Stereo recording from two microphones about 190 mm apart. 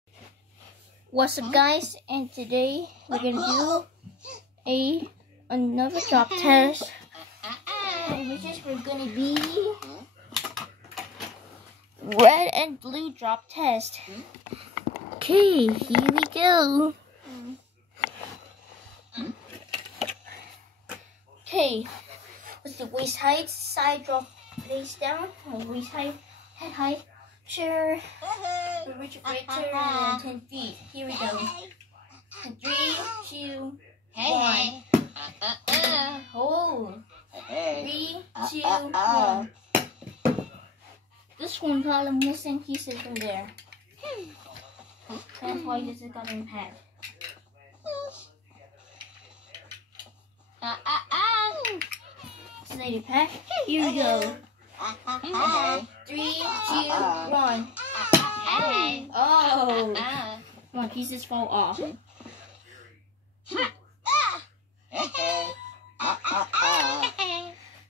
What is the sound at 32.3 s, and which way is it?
A child's voice, 5° right (ahead or behind).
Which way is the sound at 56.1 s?
10° right (ahead or behind).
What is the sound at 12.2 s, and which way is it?
Speech, 35° right (ahead or behind).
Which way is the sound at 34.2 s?
5° right (ahead or behind).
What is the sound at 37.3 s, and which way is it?
Speech, 5° right (ahead or behind).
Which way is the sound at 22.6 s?
60° right (ahead or behind).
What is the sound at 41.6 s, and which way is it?
A child's voice, 35° right (ahead or behind).